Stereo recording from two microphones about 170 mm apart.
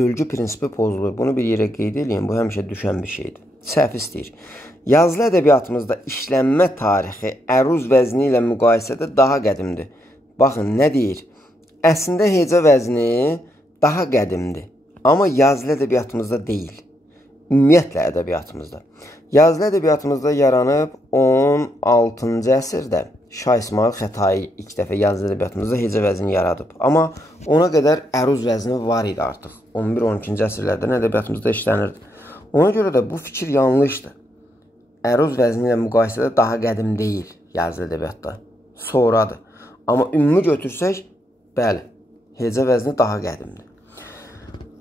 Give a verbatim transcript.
Bölgü prinsipi pozulur. Bunu bir yerə qeyd edin. Bu həmişə düşən bir şeydir. Səhv istəyir. Yazılı ədəbiyyatımızda işlənmə tarixi əruz vəzni ilə müqayisədə daha qədimdir. Baxın, nə deyir? Əslində heca vəzni daha qədimdir. Amma yazılı ədəbiyyatımızda deyil. Ümumiyyətlə ədəbiyyatımızda. Yazılı ədəbiyyatımızda yaranıb on altıncı əsrdə Şah İsmayıl Xətai ilk dəfə yazılı ədəbiyyatımızda heca vəzni yaradıb. Amma ona qədər əruz vəzni var idi artıq. on bir on ikinci əsrlərdən ədəbiyyatımızda işlənirdi. Ona görə də bu fikir yanlışdır. Əruz vəzni ilə müqayisədə daha qədim deyil yazılı ədəbiyyatda. Sonradır. Amma ümumi götürsək, bəli, heca vəzni daha qədimdir.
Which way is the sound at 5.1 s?
15° left (ahead or behind).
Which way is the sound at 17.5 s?
15° left (ahead or behind).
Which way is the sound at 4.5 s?
15° left (ahead or behind).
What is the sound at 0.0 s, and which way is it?
Speech, 15° left (ahead or behind).